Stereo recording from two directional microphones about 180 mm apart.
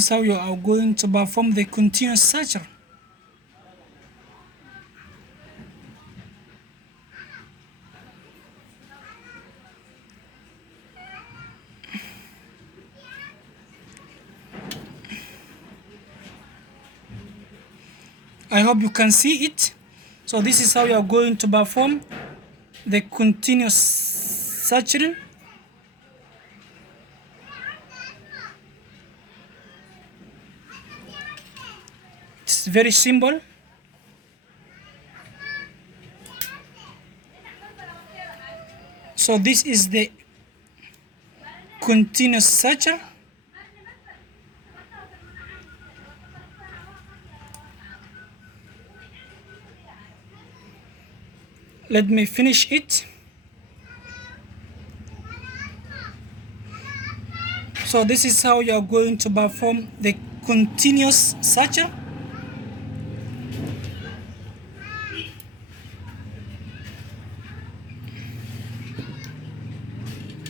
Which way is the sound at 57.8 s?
60° right (ahead or behind).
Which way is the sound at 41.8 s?
55° right (ahead or behind).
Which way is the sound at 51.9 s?
65° right (ahead or behind).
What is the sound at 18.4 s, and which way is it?
Speech, 60° right (ahead or behind).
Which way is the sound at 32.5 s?
65° right (ahead or behind).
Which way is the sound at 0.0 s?
60° right (ahead or behind).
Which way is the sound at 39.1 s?
55° right (ahead or behind).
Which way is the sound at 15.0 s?
55° right (ahead or behind).